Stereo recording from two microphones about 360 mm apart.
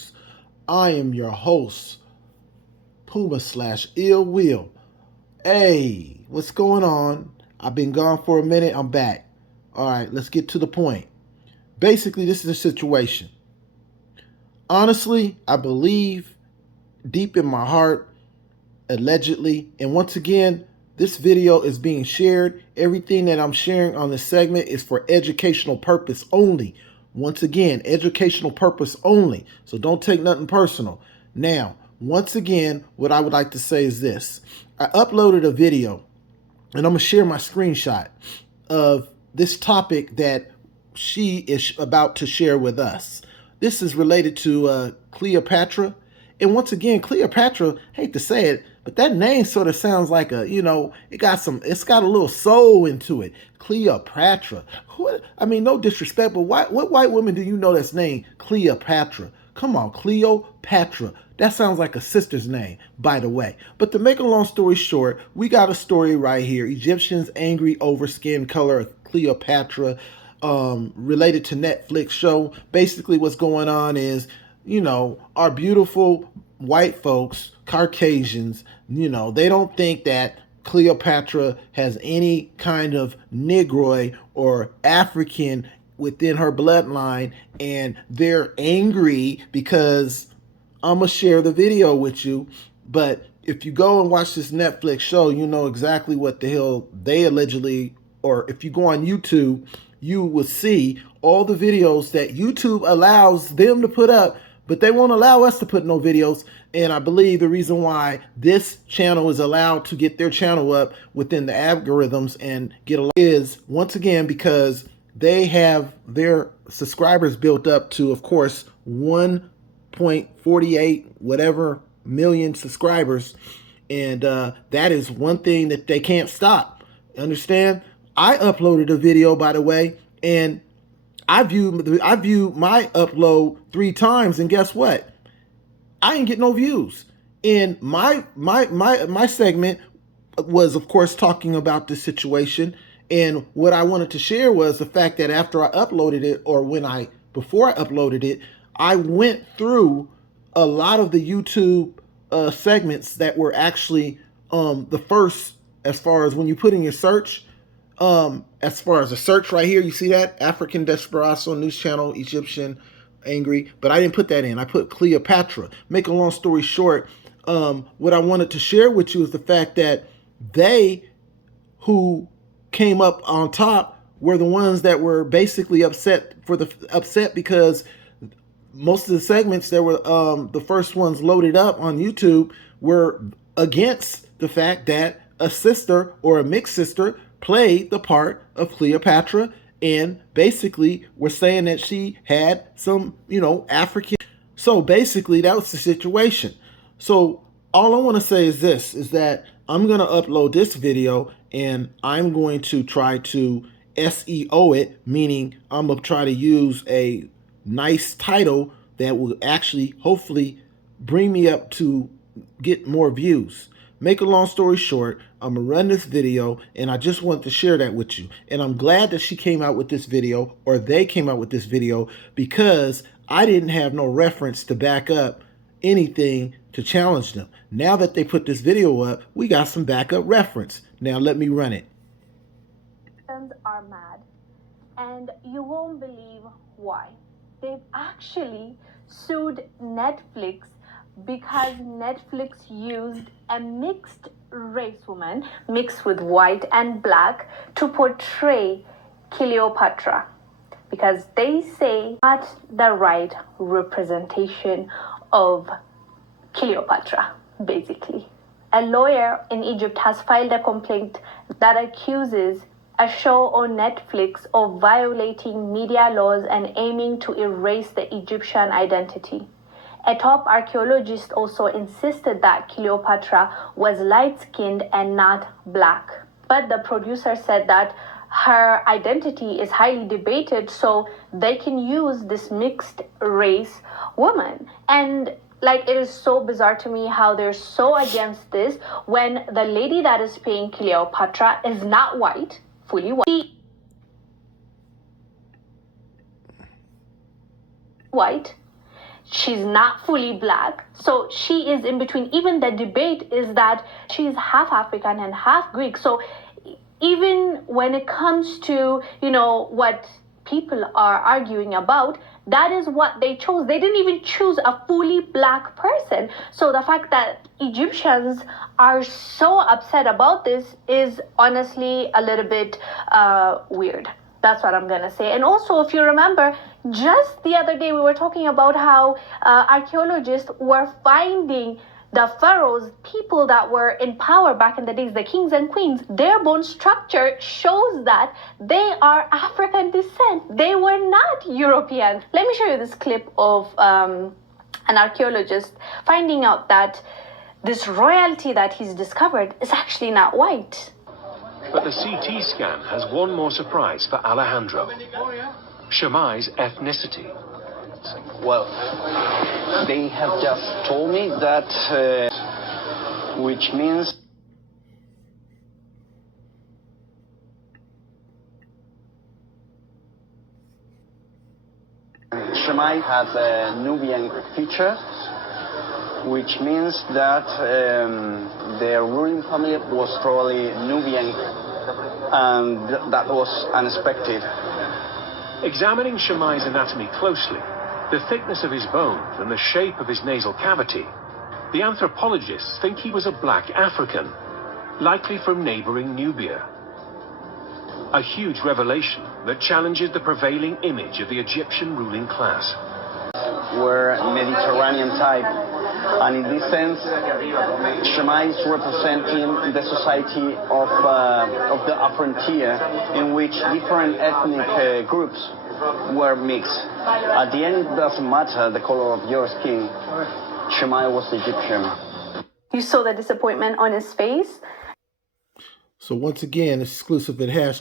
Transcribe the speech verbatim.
I am your host, Puma slash Ill Will. Hey, what's going on? I've been gone for a minute. I'm back. All right, let's get to the point. Basically, this is the situation. Honestly, I believe deep in my heart, allegedly, and once again, this video is being shared. Everything that I'm sharing on this segment is for educational purpose only. Once again, educational purpose only. So don't take nothing personal. Now, once again, what I would like to say is this. I uploaded a video, and I'm going to share my screenshot of this topic that she is about to share with us. This is related to uh, Cleopatra. And once again, Cleopatra, hate to say it, but that name sort of sounds like a, you know, it got some, it's got a little soul into it. Cleopatra. Who, I mean, no disrespect, but why, what white woman do you know that's named Cleopatra? Come on, Cleopatra. That sounds like a sister's name, by the way. But to make a long story short, we got a story right here. Egyptians angry over skin color of Cleopatra, um, related to Netflix show. Basically what's going on is, you know, our beautiful white folks, Caucasians, you know, they don't think that Cleopatra has any kind of Negroid or African within her bloodline, and they're angry because I'm going to share the video with you. But if you go and watch this Netflix show, you know exactly what the hell they allegedly, or if you go on YouTube, you will see all the videos that YouTube allows them to put up, but they won't allow us to put no videos. And I believe the reason why this channel is allowed to get their channel up within the algorithms and get a is, once again, because they have their subscribers built up to, of course, one point four eight whatever million subscribers. And uh, that is one thing that they can't stop. Understand? I uploaded a video, by the way, and I view I view my upload three times, and guess what? I didn't get no views. And my my my my segment was, of course, talking about this situation. And what I wanted to share was the fact that after I uploaded it, or when I before I uploaded it, I went through a lot of the YouTube uh, segments that were actually um, the first, as far as when you put in your search. Um, as far as the search right here, you see that? African Desperado News Channel, Egyptian angry. But I didn't put that in. I put Cleopatra. Make a long story short, um, what I wanted to share with you is the fact that they who came up on top were the ones that were basically upset for the upset because most of the segments that were um, the first ones loaded up on YouTube were against the fact that a sister or a mixed sister played the part of Cleopatra, and basically were saying that she had some, you know, African. So basically that was the situation. So all I want to say is this, is that I'm going to upload this video, and I'm going to try to S E O it, meaning I'm going to try to use a nice title that will actually hopefully bring me up to get more views. Make a long story short, I'm going to run this video, and I just want to share that with you. And I'm glad that she came out with this video, or they came out with this video, because I didn't have no reference to back up anything to challenge them. Now that they put this video up, we got some backup reference. Now let me run it. Americans are mad, and you won't believe why. They've actually sued Netflix because Netflix used a mixed race woman mixed with white and black to portray Cleopatra, because they say not the right representation of Cleopatra, basically. A lawyer in Egypt has filed a complaint that accuses a show on Netflix of violating media laws and aiming to erase the Egyptian identity. A top archaeologist also insisted that Cleopatra was light-skinned and not black. But the producer said that her identity is highly debated, so they can use this mixed race woman. And like, it is so bizarre to me how they're so against this when the lady that is playing Cleopatra is not white, fully white. She white. She's not fully black, so she is in between. Even the debate is that she's half African and half Greek. So even when it comes to, you know, what people are arguing about, that is what they chose. They didn't even choose a fully black person. So the fact that Egyptians are so upset about this is honestly a little bit uh, weird. That's what I'm gonna say. And also, if you remember, just the other day we were talking about how uh, archaeologists were finding the pharaohs, people that were in power back in the days, the kings and queens, their bone structure shows that they are African descent. They were not European. Let me show you this clip of um, an archaeologist finding out that this royalty that he's discovered is actually not white. But the C T scan has one more surprise for Alejandro. Shammai's ethnicity. Well, they have just told me that, uh, which means Shammai has a Nubian feature, which means that um, their ruling family was probably Nubian, and that was unexpected. Examining Shammai's anatomy closely, the thickness of his bones and the shape of his nasal cavity, the anthropologists think he was a black African, likely from neighboring Nubia. A huge revelation that challenges the prevailing image of the Egyptian ruling class. We're Mediterranean type, and in this sense, Shammai is representing the society of, uh, of the frontier, in which different ethnic uh, groups were mixed. At the end, it doesn't matter the color of your skin. Shammai was Egyptian. You saw the disappointment on his face. So once again, exclusive at Hashtag.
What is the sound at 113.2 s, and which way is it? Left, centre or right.
Speech, centre.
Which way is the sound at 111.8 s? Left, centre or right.
Left.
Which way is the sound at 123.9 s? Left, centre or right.
Left.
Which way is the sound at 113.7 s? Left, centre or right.
Left.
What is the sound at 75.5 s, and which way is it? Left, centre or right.
Speech, centre.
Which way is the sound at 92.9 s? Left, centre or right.
Centre.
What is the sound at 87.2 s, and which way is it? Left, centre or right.
Speech, left.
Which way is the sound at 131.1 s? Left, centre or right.
Left.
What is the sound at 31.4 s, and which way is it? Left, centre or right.
Speech, left.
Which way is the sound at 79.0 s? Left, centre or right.
Left.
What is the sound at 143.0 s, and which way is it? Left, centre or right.
Speech, left.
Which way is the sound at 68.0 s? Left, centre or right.
Centre.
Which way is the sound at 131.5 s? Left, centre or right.
Centre.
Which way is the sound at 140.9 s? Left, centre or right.
Centre.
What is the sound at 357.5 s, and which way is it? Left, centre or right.
Music, centre.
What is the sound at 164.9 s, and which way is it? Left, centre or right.
Speech, centre.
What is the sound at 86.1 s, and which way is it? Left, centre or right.
Speech, centre.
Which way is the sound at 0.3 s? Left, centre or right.
Left.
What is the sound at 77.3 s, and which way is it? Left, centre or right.
Speech, centre.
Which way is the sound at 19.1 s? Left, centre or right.
Left.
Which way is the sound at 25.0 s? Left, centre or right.
Left.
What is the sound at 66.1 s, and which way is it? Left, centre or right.
Speech, left.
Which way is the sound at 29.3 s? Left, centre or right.
Left.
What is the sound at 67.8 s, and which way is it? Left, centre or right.
Speech, left.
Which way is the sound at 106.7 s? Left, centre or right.
Left.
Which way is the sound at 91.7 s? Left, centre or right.
Left.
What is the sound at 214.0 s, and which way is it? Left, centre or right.
Speech, centre.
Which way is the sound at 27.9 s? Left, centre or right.
Centre.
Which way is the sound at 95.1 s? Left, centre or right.
Centre.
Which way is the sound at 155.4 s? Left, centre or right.
Centre.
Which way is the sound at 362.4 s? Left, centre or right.
Right.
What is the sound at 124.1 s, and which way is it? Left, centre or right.
Speech, centre.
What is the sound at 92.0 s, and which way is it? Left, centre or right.
Speech, centre.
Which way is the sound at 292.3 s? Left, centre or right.
Centre.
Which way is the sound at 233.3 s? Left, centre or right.
Centre.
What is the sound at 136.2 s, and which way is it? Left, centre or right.
Speech, centre.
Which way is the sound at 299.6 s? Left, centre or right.
Centre.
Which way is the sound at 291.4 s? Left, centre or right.
Centre.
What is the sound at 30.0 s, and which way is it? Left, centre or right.
Speech, centre.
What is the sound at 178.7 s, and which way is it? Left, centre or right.
Speech, centre.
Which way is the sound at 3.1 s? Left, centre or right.
Left.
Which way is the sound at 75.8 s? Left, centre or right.
Left.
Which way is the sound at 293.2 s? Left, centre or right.
Centre.